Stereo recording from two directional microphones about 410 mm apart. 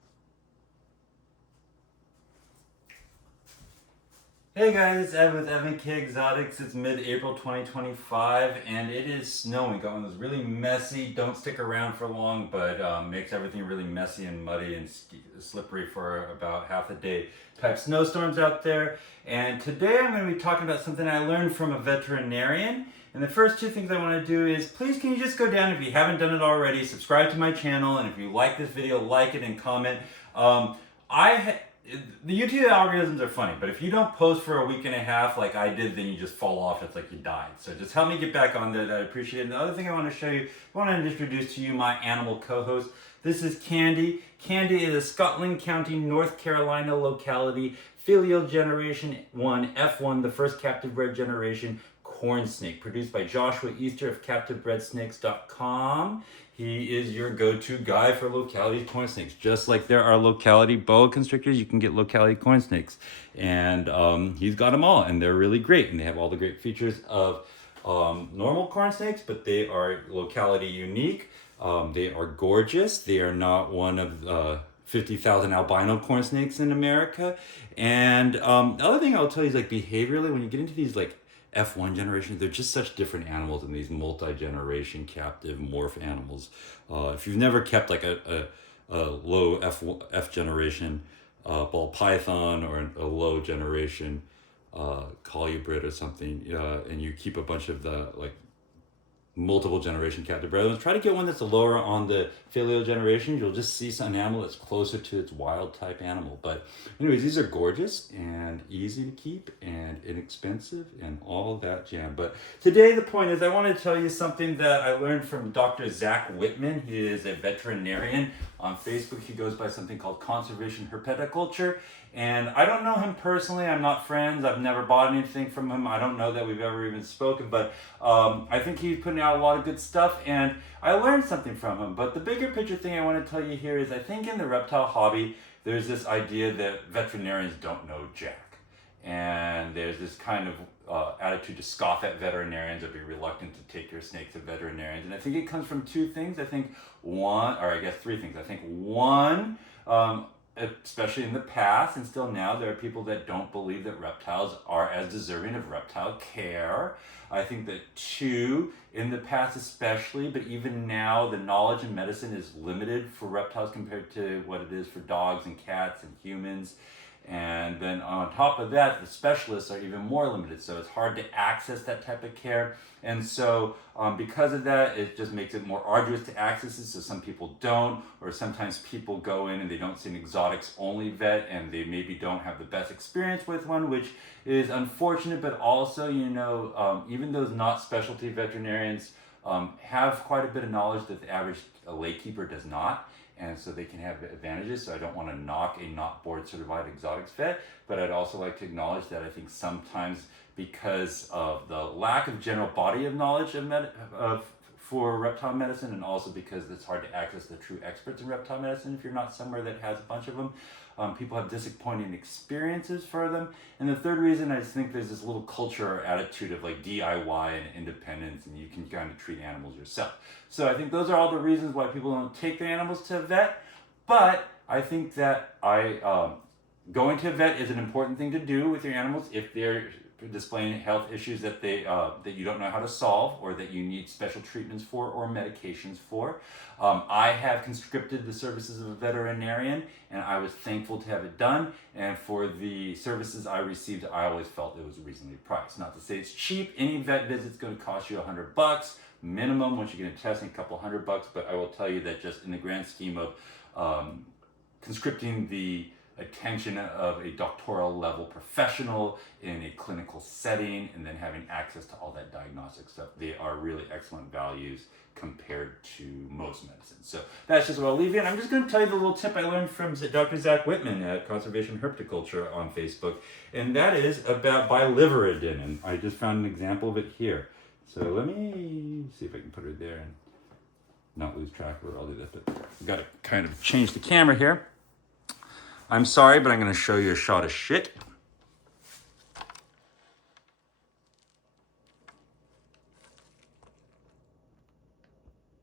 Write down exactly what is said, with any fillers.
Hey guys, it's Evan with Evan K Exotics. It's mid-April twenty twenty-five and it is snowing. Got one of those really messy, don't stick around for long, but um, makes everything really messy and muddy and slippery for about half a day type snowstorms out there. And today I'm going to be talking about something I learned from a veterinarian. And the first two things I want to do is, please can you just go down, if you haven't done it already, subscribe to my channel, and if you like this video, like it and comment. Um, I ha The YouTube algorithms are funny, but if you don't post for a week and a half like I did, then you just fall off. It's like you died. So just help me get back on there. I'd appreciate it. And the other thing I want to show you, I want to introduce to you my animal co-host. This is Candy. Candy is a Scotland County, North Carolina locality, filial generation one, F one, the first captive bred generation corn snake, produced by Joshua Easter of captive bred snakes dot com. He is your go-to guy for locality corn snakes. Just like there are locality boa constrictors, you can get locality corn snakes. And um, he's got them all, and they're really great. And they have all the great features of um, normal corn snakes, but they are locality unique. Um, they are gorgeous. They are not one of uh, fifty thousand albino corn snakes in America. And um, the other thing I'll tell you is, like, behaviorally, when you get into these like F one generation, they're just such different animals than these multi-generation captive morph animals. Uh, if you've never kept like a, a, a low F, F generation uh, ball python or a low generation uh, colubrid or something, uh, and you keep a bunch of the like multiple generation captive bred ones, try to get one that's lower on the filial generation. You'll just see some animal that's closer to its wild type animal. But anyways, these are gorgeous and easy to keep and inexpensive and all that jam. But today the point is I want to tell you something that I learned from Doctor Zach Whitman. He is a veterinarian. On Facebook he goes by something called Conservation Herpetoculture. And I don't know him personally. I'm not friends. I've never bought anything from him. I don't know that we've ever even spoken, but um, I think he's putting out a lot of good stuff and I learned something from him. But the bigger picture thing I want to tell you here is I think in the reptile hobby, there's this idea that veterinarians don't know jack. And there's this kind of uh, attitude to scoff at veterinarians or be reluctant to take your snake to veterinarians. And I think it comes from two things. I think one, or I guess three things. I think one, um, especially in the past and still now, there are people that don't believe that reptiles are as deserving of reptile care. I think that two, in the past especially, but even now, the knowledge in medicine is limited for reptiles compared to what it is for dogs and cats and humans. And then on top of that, the specialists are even more limited, so it's hard to access that type of care. And so um, because of that, it just makes it more arduous to access it, so some people don't, or sometimes people go in and they don't see an exotics only vet and they maybe don't have the best experience with one, which is unfortunate. But also, you know, um, even those not specialty veterinarians um, have quite a bit of knowledge that the average uh, laykeeper does not. And so they can have advantages. So I don't want to knock a not board certified exotics vet, but I'd also like to acknowledge that I think sometimes because of the lack of general body of knowledge of, med of for reptile medicine, and also because it's hard to access the true experts in reptile medicine if you're not somewhere that has a bunch of them, um, people have disappointing experiences for them. And the third reason, I just think there's this little culture or attitude of like D I Y and independence, and you can kind of treat animals yourself. So I think those are all the reasons why people don't take their animals to a vet. But I think that I um, going to a vet is an important thing to do with your animals if they're displaying health issues that they uh, that you don't know how to solve, or that you need special treatments for or medications for. Um, I have conscripted the services of a veterinarian, and I was thankful to have it done. And for the services I received, I always felt it was reasonably priced. Not to say it's cheap. Any vet visit's going to cost you a hundred bucks minimum. Once you get a testing, a couple hundred bucks. But I will tell you that just in the grand scheme of um, conscripting the attention of a doctoral level professional in a clinical setting, and then having access to all that diagnostic stuff, they are really excellent values compared to most medicines. So that's just what I'll leave you. And I'm just going to tell you the little tip I learned from Doctor Zach Whitman at Conservation Herpetoculture on Facebook, and that is about biliveridin. And I just found an example of it here. So let me see if I can put it there and not lose track of it. I'll do this, but I've got to kind of change the camera here. I'm sorry, but I'm going to show you a shot of shit.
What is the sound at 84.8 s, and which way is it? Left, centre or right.
Speech, centre.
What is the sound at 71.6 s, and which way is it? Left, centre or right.
Speech, centre.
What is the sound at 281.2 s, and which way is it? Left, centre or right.
Speech, centre.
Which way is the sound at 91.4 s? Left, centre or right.
Centre.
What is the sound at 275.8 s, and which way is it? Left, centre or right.
Speech, centre.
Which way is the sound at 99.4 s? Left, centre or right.
Centre.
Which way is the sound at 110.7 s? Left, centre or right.
Centre.